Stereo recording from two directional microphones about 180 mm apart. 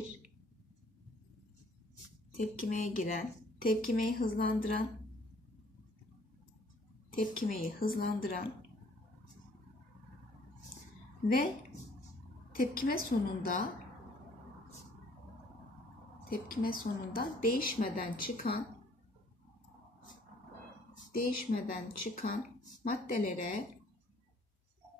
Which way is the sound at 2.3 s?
45° left (ahead or behind).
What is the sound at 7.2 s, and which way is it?
A woman's voice, 50° left (ahead or behind).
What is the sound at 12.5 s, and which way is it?
A woman's voice, 55° left (ahead or behind).